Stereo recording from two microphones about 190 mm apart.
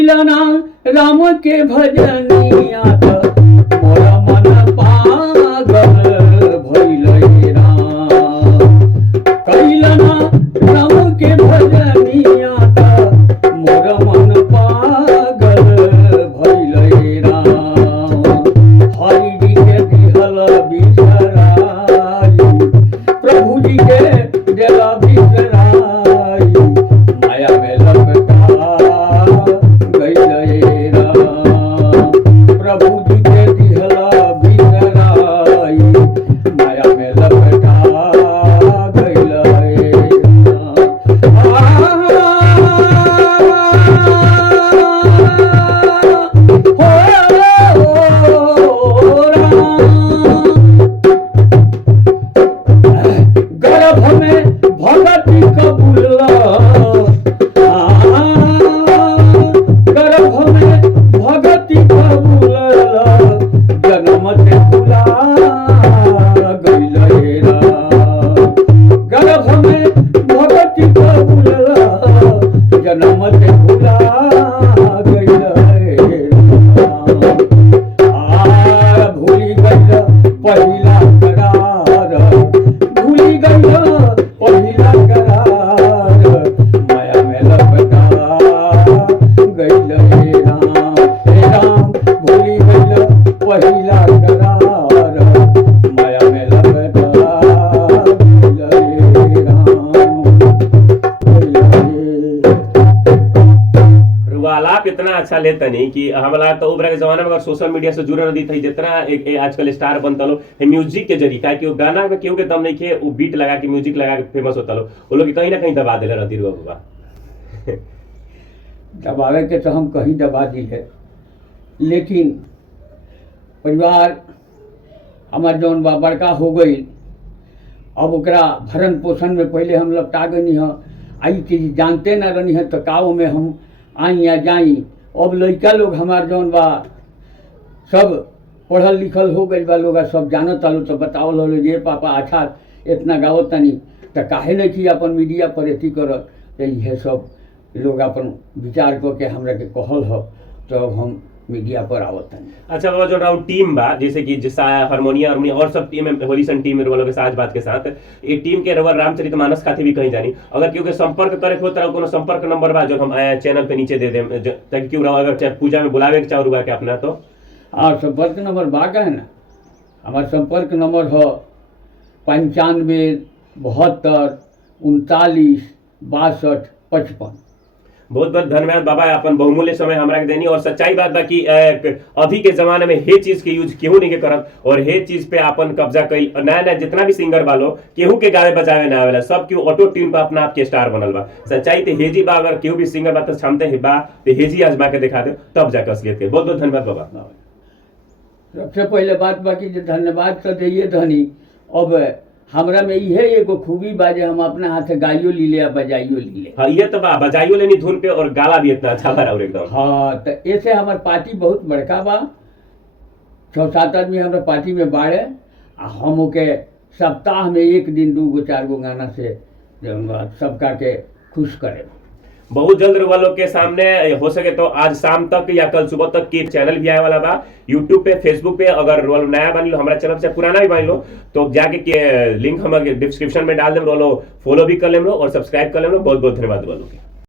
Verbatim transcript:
राम के भजनिया मोरा मन पागल भइले राम कैलना राम के भजनिया मोरा मन पागल भइले राम हरि जी के दिहल बिसराई प्रभु जी के दिला बिसराई माया में लपटा प्रभु जी के दिहला बिसराई माया में लपटा गइल गर्भ में भगति कबूला जन्म ते भुला गइल आ भूली गइल पहिला करार भूली गइल पहिला करार माया में लपटा गइल राम हे राम भूली गइल पहिला करार माया में लपटा गइल राम। आप इतना अच्छा लेता नहीं कि हमारा तो उबरा के जमाना में अगर सोशल मीडिया से जुड़े रही थी जितना एक, एक आजकल स्टार बनता लो म्यूजिक के जरिए का कि वो गाना में केहू के दम नहीं खे वो बीट लगा के म्यूजिक लगा के फेमस होता लो वो लोग कहीं ना कहीं दबा देले रहती रुआ बाबा दबावे के तो हम कहीं दबा दी है लेकिन परिवार हमार जौन बा बड़का हो गई अब ओकरा भरण पोषण में पहले हम लपटा गई हाँ आई चीज जानते ना रही है तो काव में हम आई या जाई अब लड़का लोग हमार जौन बा सब पढ़ल लिखल हो गई बा लोग सब जानत आलो तो बताओ लो जे पापा अच्छा इतना गावत तनी तो काहे नहीं कि अपन मीडिया पर अथी करत तो यह सब लोग अपन विचार करके हमरा के कहल हो तो हम मीडिया पर आवत तनी। अच्छा बाबा जो राउंड टीम बा जैसे कि जैसा हारमोनिया हारमोनिया और सब टीम में होलीसन टीम में रोलो के साथ बात के साथ ये टीम के रवर रामचरितमानस खाते भी कहीं जानी अगर क्योंकि संपर्क करे हो तरह कोनो संपर्क नंबर बा जो हम चैनल पे नीचे दे दे ताकि क्यों अगर पूजा में बुलावे के चाह रुआ के अपना तो हाँ संपर्क नंबर बा का है ना हमारा संपर्क नंबर हो पंचानवे बहत्तर उनतालीस बासठ पचपन। बहुत बहुत धन्यवाद बाबा अपन बहुमूल्य समय हमरा के देनी और सच्चाई बात बा कि अभी के जमाने में हे चीज के यूज केहू नहीं के करत और हे चीज पे अपन कब्जा कई नया नया जितना भी सिंगर बालो केहू के गावे बजावे ना आवेला सब केहू ऑटो ट्यून पे अपना आप के स्टार बनल बा सच्चाई ते हेजी बा अगर केहू भी सिंगर बा तो क्षमता है बा तो हेजी आजमा के दिखा दे तब जाकर असलियत के। बहुत बहुत धन्यवाद बाबा। सबसे पहले बात बा कि धन्यवाद तो दिए धनी अब हमरा में यह एगो खूबी बा जे हम अपना हाथ गाइयो ली ले बजाइयो ली ले हाँ ये तो बा बजाइयो लेनी धुन पे और गाला भी इतना अच्छा बा और एकदम हाँ तो ऐसे हमार पार्टी बहुत बड़का बा छः सात आदमी हमारे पार्टी में बाढ़े आ हम के सप्ताह में एक दिन दू गो चार गो गाना से सबका के खुश करे। बहुत जल्द रुआ लोग के सामने हो सके तो आज शाम तक या कल सुबह तक के चैनल भी आए वाला बा यूट्यूब पे फेसबुक पे अगर रोल नया बन लो हमारा चैनल से पुराना भी बन लो तो जाके के लिंक हम डिस्क्रिप्शन में डाल दें रोलो फॉलो भी कर ले और सब्सक्राइब कर ले। बहुत बहुत धन्यवाद रोलो के।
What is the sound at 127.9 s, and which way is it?
A man's voice, 55° left (ahead or behind).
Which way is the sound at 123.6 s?
55° left (ahead or behind).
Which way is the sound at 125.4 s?
55° left (ahead or behind).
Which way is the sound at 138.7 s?
55° left (ahead or behind).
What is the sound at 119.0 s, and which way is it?
A man's voice, 55° left (ahead or behind).